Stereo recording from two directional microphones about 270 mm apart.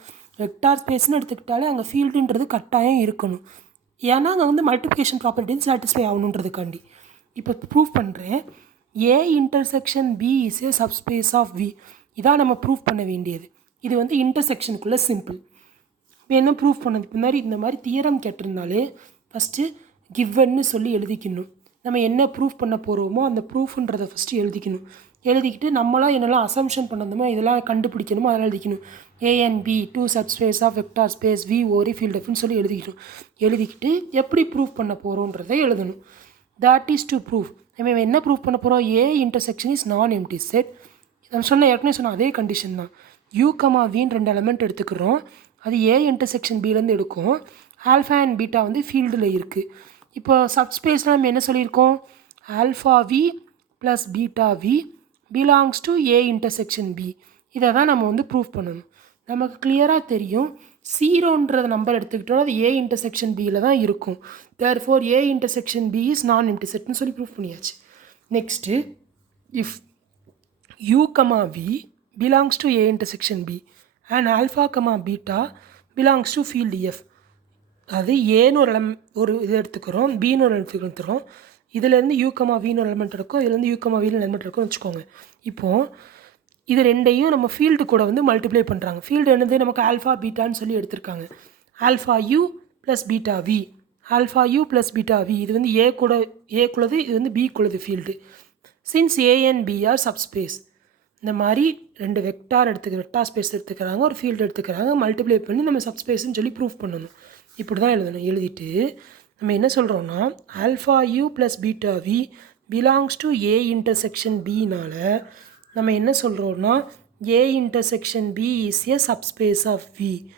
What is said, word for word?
Vector ஸ்பேஸ்னு எடுத்துக்கிட்டாலே அங்கே ஃபீல்டுன்றது கட்டாயம் இருக்கணும். ஏன்னா அங்கே வந்து மல்டிப்ளிகேஷன் ப்ராப்பர்ட்டி சாட்டிஸ்ஃபை ஆகணுன்றதுக்காண்டி. இப்போ ப்ரூவ் பண்ணுறேன். A intersection B is a subspace of we. இதான் நம்ம ப்ரூவ் பண்ண வேண்டியது. இது வந்து இன்டர்செக்ஷனுக்குள்ளே சிம்பிள். இப்போ என்ன ப்ரூவ் பண்ணது? இந்த மாதிரி இந்த மாதிரி தியரம் கேட்டிருந்தாலே ஃபஸ்ட்டு கிவன்னு சொல்லி எழுதிக்கணும். நம்ம என்ன ப்ரூஃப் பண்ண போகிறோமோ அந்த ப்ரூஃப்ன்றதை ஃபஸ்ட்டு எழுதிக்கணும். எழுதிக்கிட்டு நம்மளாம் என்னெல்லாம் அசம்ஷன் பண்ணணுமோ இதெல்லாம் கண்டுபிடிக்கணுமோ அதெல்லாம் எழுதிக்கணும். A and B two subspace of vector space we Ori field எஃப்னு சொல்லி எழுதிக்கணும். எழுதிக்கிட்டு எப்படி ப்ரூஃப் பண்ண போகிறோன்றதை எழுதணும். That is to proof. நம்ம என்ன ப்ரூஃப் பண்ண போகிறோம்? ஏ இன்டர்செக்ஷன் இஸ் நான் எம்டி செட். நம்ம சொன்ன ஏற்கனவே சொன்ன அதே கண்டிஷன் தான். யூ கமா வின்னு ரெண்டு எலமெண்ட் எடுத்துக்கிறோம். அது ஏ இன்டர்செக்ஷன் பிலேருந்து எடுக்கும். ஆல்ஃபா அண்ட் பீட்டா வந்து ஃபீல்டில் இருக்குது. இப்போ சப்ஸ்பேஸில் நம்ம என்ன சொல்லியிருக்கோம்? Alpha we plus beta we belongs to A intersection B. இதை தான் நம்ம வந்து ப்ரூஃப் பண்ணணும். நமக்கு கிளியராக தெரியும் ஜீரோன்ற நம்பர் எடுத்துக்கிட்டோம் அது ஏ இன்டர்செக்ஷன் பியில் தான் இருக்கும். Therefore A intersection B is நான் எம்டி செட்னு சொல்லி ப்ரூஃப் பண்ணியாச்சு. Next if you comma we belongs to A intersection B and alpha comma beta belongs to field F. அது ஏன்னு ஒரு எலம் ஒரு இது எடுத்துக்கிறோம், பின்னு ஒரு எலமெண்ட் எடுத்துக்கிறோம். இதுலேருந்து யூ கமா வின்னு ஒரு எலமெண்ட் இருக்கும், இதுலேருந்து யூ கமா வின்னு எலமெண்ட் இருக்கும்னு வச்சுக்கோங்க. இப்போது இது ரெண்டையும் நம்ம ஃபீல்டு கூட வந்து மல்டிப்ளை பண்ணுறாங்க. ஃபீல்டு என்னது? நமக்கு ஆல்ஃபா பீட்டான்னு சொல்லி எடுத்திருக்காங்க. Alpha you plus beta we, alpha you plus beta we. இது வந்து ஏ கூட ஏக்குள்ளது, இது வந்து B குள்ளது field. Since A and B R subspace. இந்த மாதிரி ரெண்டு வெக்டார் எடுத்துக்க வெக்டார் ஸ்பேஸ் எடுத்துக்கிறாங்க, ஒரு ஃபீல்டு எடுத்துக்கிறாங்க, மல்டிப்ளை பண்ணி நம்ம சப்ஸ்பேஸ்ன்னு சொல்லி ப்ரூஃப் பண்ணணும். இப்படி தான் எழுதணும். எழுதிட்டு நம்ம என்ன சொல்கிறோன்னா alpha you plus beta we belongs to A intersection பினால் நம்ம என்ன சொல்கிறோன்னா A intersection B is a subspace of we.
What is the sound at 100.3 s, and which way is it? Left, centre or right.
A woman's voice, right.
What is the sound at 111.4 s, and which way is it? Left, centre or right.
Speech, right.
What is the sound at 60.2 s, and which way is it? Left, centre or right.
A woman's voice, right.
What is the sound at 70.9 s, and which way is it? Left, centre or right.
Speech, right.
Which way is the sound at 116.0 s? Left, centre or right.
Right.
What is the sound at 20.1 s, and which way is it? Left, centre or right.
A woman's voice, right.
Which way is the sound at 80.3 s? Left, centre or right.
Right.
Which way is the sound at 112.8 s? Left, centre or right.
Right.